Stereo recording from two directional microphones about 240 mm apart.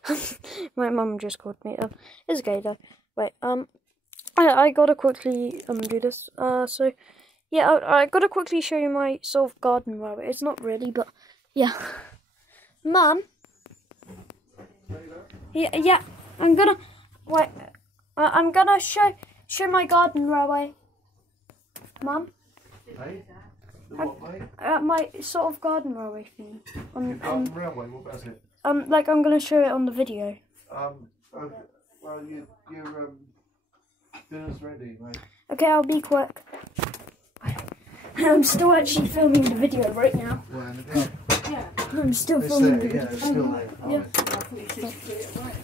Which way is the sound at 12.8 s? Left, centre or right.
Centre.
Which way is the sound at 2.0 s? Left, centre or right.
Centre.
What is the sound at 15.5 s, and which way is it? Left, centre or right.
A woman's voice, left.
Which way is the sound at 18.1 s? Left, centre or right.
Centre.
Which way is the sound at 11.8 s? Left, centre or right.
Centre.